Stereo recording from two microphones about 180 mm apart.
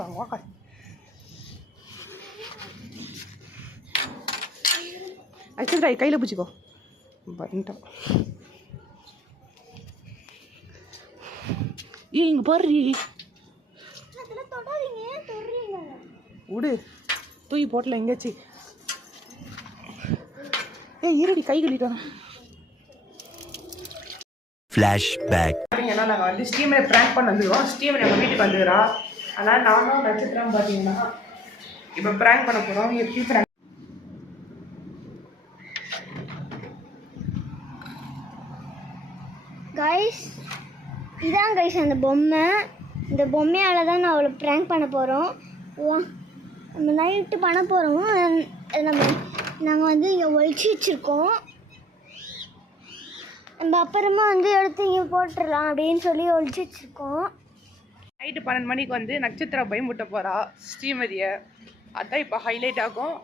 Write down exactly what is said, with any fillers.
quá rồi. Actually, I kaila buchiko. Bainta. Ing parri. Adala todadinga, torringa. Udu. Tui bottle engachi. Hey, irudi kai galita. Flashback. ஏன்னா நாங்கள் வந்து ஸ்டீமரை prank பண்ண வந்துடுவோம். Steamer எங்கள் வீட்டுக்கு வந்துடுறா. அதனால் நானும் நட்சத்திரம் பார்த்தீங்கன்னா இப்போ ப்ராங்க் பண்ண போகிறோம். எப்படி ப்ராங்க் கைஸ், இதான் கைஸ் அந்த பொம்மை. இந்த பொம்மையால் தான் நான் அவளை ப்ராங்க் பண்ண போகிறோம். நம்ம நைட்டு பண்ண போகிறோம். நம்ம நாங்கள் வந்து இங்கே ஒழிச்சு வச்சுருக்கோம். நம்ம அப்புறமா வந்து எடுத்து இங்கே போட்டுடலாம் அப்படின்னு சொல்லி ஒழிச்சு வச்சுருக்கோம். நைட்டு பன்னெண்டு மணிக்கு வந்து நட்சத்திரம் பயமுட்ட போகிறா ஸ்ரீமதியை. அதுதான் இப்போ ஹைலைட் ஆகும்.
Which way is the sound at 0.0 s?
5° left (ahead or behind).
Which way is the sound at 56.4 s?
Centre (ahead or behind).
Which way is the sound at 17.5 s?
30° right (ahead or behind).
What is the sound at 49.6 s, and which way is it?
Speech, 50° right (ahead or behind).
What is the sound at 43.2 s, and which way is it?
A child's voice, 10° right (ahead or behind).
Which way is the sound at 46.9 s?
35° right (ahead or behind).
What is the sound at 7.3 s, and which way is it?
Speech, 10° left (ahead or behind).